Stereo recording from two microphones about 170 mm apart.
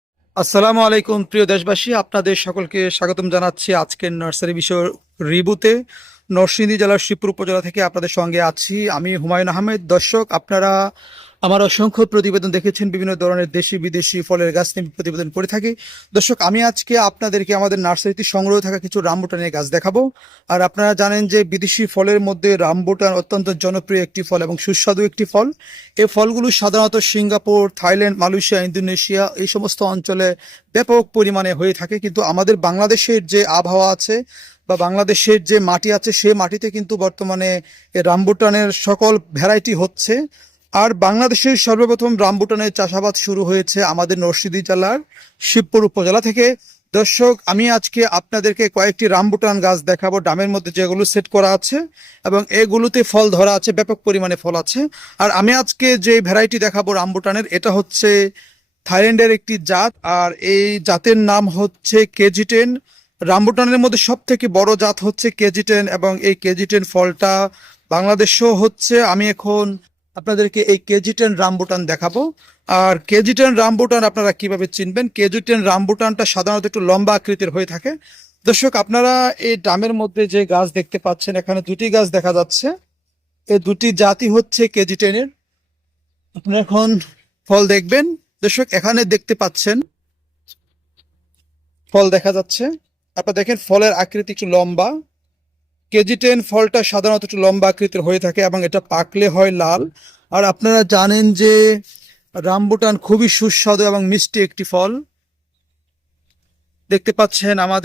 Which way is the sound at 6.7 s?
15° right (ahead or behind).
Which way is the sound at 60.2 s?
5° right (ahead or behind).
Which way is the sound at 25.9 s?
30° right (ahead or behind).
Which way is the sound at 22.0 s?
25° right (ahead or behind).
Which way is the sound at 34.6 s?
10° right (ahead or behind).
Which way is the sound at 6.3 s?
Centre (ahead or behind).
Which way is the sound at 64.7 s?
15° right (ahead or behind).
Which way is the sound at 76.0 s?
Centre (ahead or behind).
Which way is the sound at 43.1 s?
20° right (ahead or behind).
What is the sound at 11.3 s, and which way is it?
Speech, 35° right (ahead or behind).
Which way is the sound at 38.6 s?
30° right (ahead or behind).